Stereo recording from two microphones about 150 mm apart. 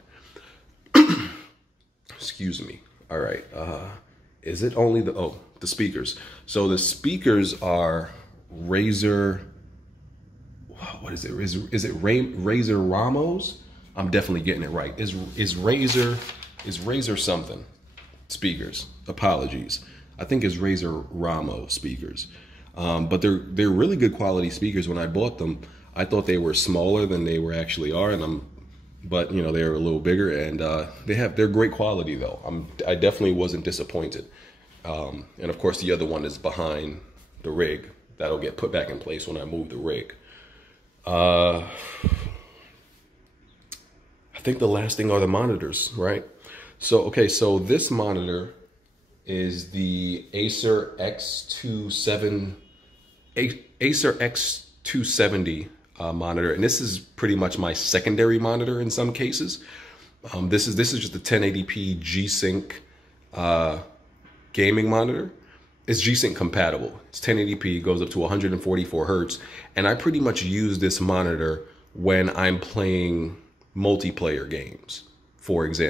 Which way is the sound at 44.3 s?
10° right (ahead or behind).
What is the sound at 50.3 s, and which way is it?
Speech, 35° right (ahead or behind).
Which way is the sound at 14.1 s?
5° right (ahead or behind).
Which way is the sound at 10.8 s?
10° left (ahead or behind).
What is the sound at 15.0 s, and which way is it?
Speech, 25° right (ahead or behind).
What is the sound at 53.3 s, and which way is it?
Speech, 10° right (ahead or behind).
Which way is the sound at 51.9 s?
30° right (ahead or behind).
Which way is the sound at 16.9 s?
Centre (ahead or behind).